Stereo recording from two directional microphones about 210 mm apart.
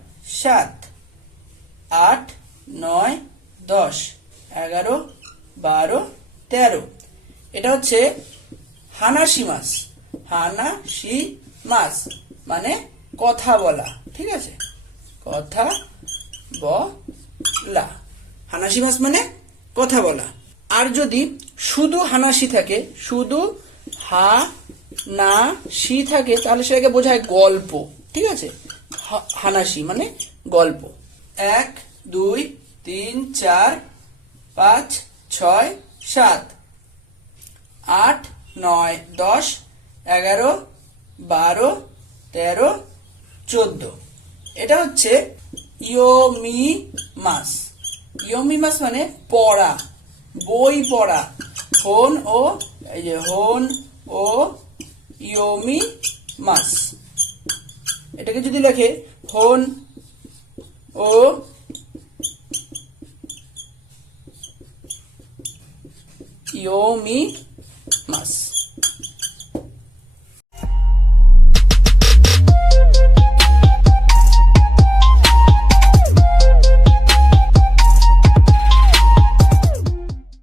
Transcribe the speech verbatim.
সাত, আট, নয়, দশ, এগারো, বারো, তেরো। এটা হচ্ছে হানাসি মাস। হানাসি মাস মানে কথা বলা, ঠিক আছে, কথা বলা। হানাসি মাস মানে কথা বলা। আর যদি শুধু হানাসি থাকে, শুধু হা না সি থাকে, তাহলে সেটাকে বোঝায় গল্প, ঠিক আছে। হানাসি মানে গল্প। এক, দুই, তিন, চার, পাঁচ, ছয়, সাত, আট, নয়, দশ, এগারো, বারো, তেরো, চোদ্দ। এটা হচ্ছে ইয়োমি মাস। ইয়োমি মাস মানে পড়া, বই পড়া। হন ও এই যে হন ও ইয়োমি মাস। এটাকে যদি লেখে হন ও ইয়োমি মাস।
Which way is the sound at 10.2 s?
35° right (ahead or behind).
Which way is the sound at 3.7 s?
35° right (ahead or behind).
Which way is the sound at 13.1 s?
30° right (ahead or behind).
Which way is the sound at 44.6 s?
40° right (ahead or behind).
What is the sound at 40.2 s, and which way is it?
Speech, 35° right (ahead or behind).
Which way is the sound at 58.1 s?
30° right (ahead or behind).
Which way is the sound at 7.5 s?
30° right (ahead or behind).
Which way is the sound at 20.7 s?
35° right (ahead or behind).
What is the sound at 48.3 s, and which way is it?
A woman's voice, 25° right (ahead or behind).